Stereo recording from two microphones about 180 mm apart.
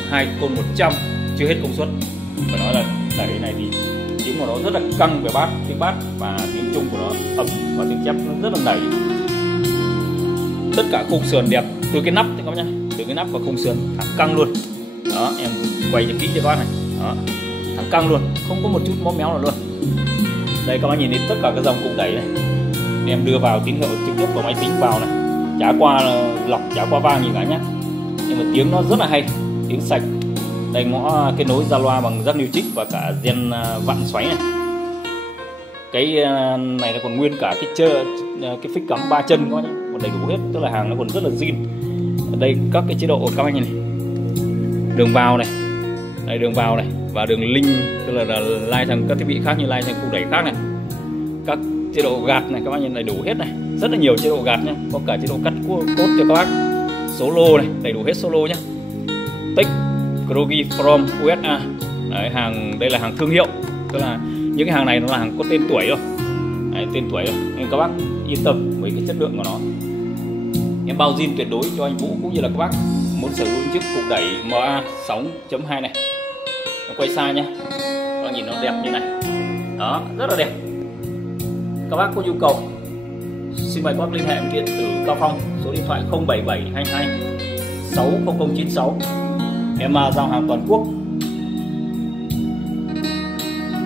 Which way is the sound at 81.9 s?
5° left (ahead or behind).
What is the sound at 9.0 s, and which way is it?
Music, 25° right (ahead or behind).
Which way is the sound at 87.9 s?
5° left (ahead or behind).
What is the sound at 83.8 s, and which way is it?
Speech, 10° left (ahead or behind).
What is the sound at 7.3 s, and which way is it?
Speech, 25° right (ahead or behind).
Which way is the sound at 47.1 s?
5° left (ahead or behind).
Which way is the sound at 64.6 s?
Centre (ahead or behind).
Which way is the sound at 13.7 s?
10° right (ahead or behind).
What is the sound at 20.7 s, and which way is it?
Speech, 10° right (ahead or behind).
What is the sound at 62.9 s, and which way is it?
Speech, centre (ahead or behind).